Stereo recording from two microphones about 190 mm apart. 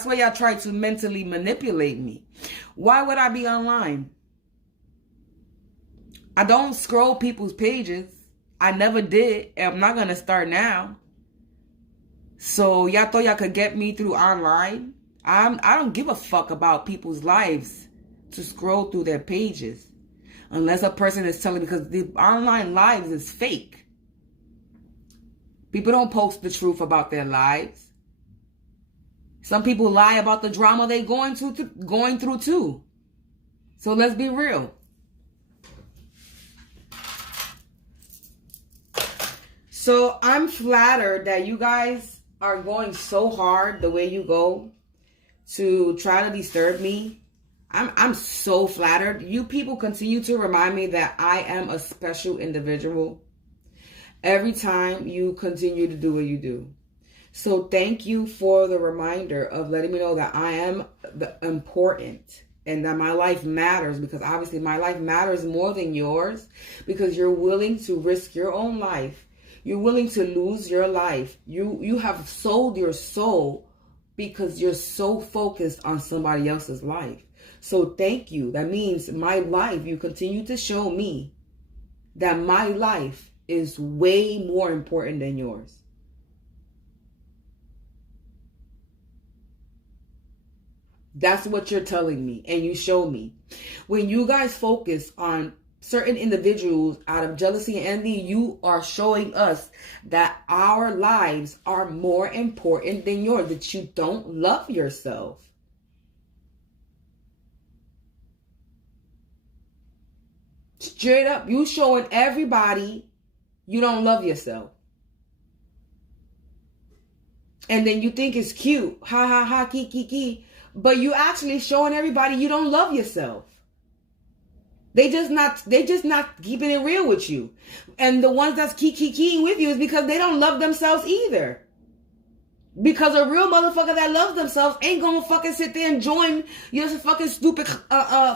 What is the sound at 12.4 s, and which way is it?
Speech, 55° right (ahead or behind).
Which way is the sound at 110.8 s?
45° right (ahead or behind).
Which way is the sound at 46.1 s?
55° right (ahead or behind).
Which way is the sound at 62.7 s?
50° right (ahead or behind).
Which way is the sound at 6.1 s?
55° right (ahead or behind).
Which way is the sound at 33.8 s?
55° right (ahead or behind).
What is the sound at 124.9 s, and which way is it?
A woman's voice, 50° right (ahead or behind).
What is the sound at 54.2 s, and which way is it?
Speech, 55° right (ahead or behind).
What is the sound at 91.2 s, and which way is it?
Speech, 50° right (ahead or behind).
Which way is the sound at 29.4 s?
50° right (ahead or behind).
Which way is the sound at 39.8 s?
55° right (ahead or behind).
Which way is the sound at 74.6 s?
50° right (ahead or behind).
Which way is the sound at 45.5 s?
50° right (ahead or behind).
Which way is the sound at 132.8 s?
50° right (ahead or behind).